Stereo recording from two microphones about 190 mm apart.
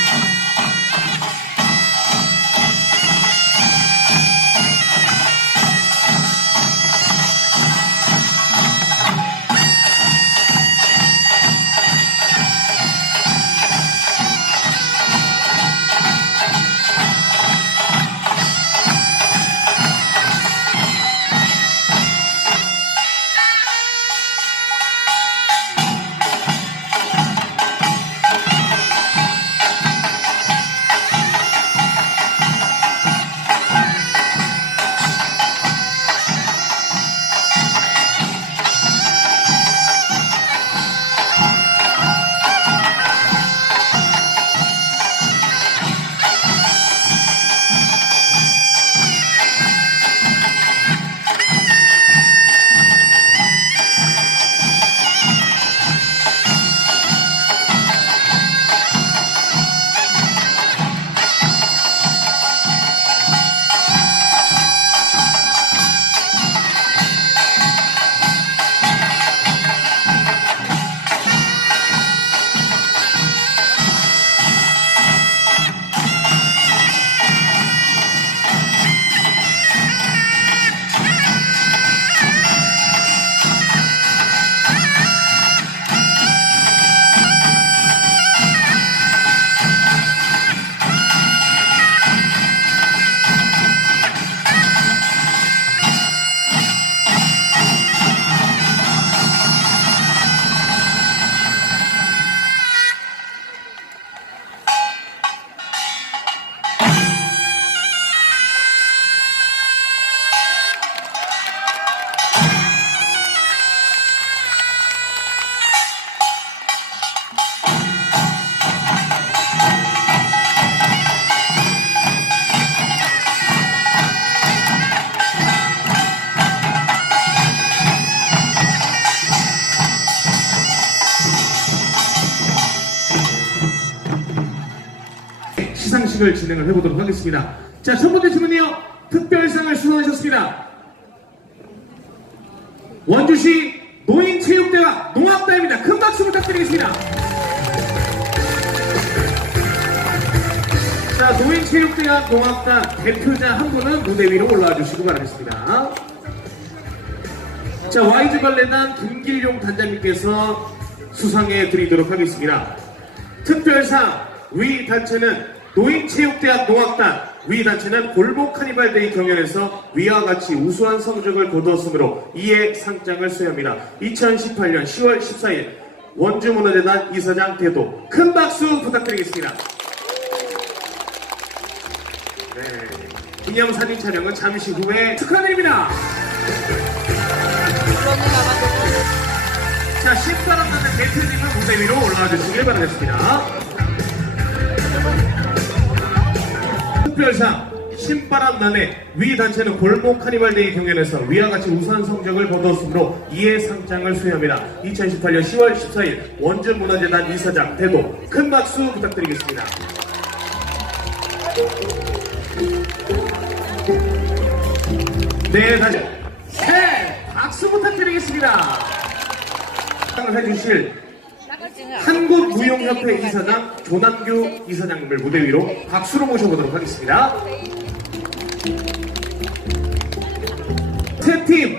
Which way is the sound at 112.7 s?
30° right (ahead or behind).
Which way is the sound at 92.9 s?
50° right (ahead or behind).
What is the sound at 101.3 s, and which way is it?
Music, 25° right (ahead or behind).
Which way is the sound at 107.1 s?
30° right (ahead or behind).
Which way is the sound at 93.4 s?
50° right (ahead or behind).